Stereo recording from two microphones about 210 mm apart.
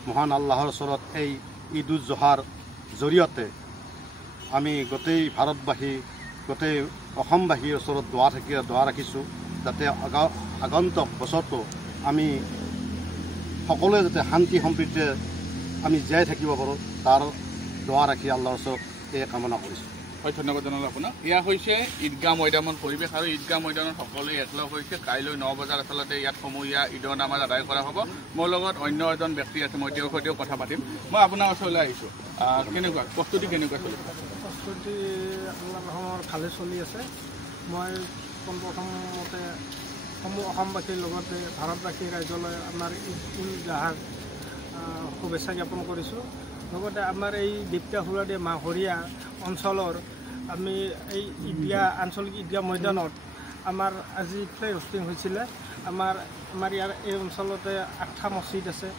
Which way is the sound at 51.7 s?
10° right (ahead or behind).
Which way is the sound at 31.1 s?
20° right (ahead or behind).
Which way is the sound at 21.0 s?
30° right (ahead or behind).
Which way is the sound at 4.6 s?
Centre (ahead or behind).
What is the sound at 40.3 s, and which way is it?
Speech, 15° right (ahead or behind).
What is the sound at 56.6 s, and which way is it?
Speech, 5° right (ahead or behind).